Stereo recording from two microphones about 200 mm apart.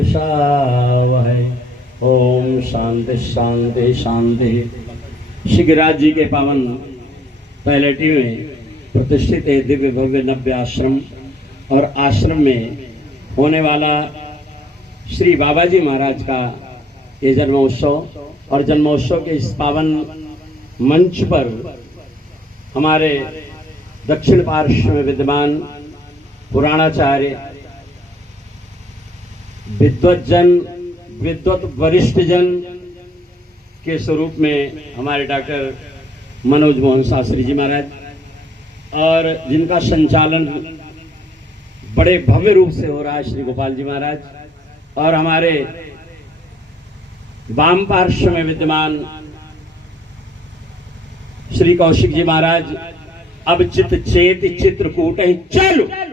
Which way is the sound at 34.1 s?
5° left (ahead or behind).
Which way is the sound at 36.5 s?
30° right (ahead or behind).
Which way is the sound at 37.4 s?
35° right (ahead or behind).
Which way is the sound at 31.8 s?
40° left (ahead or behind).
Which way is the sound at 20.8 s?
40° left (ahead or behind).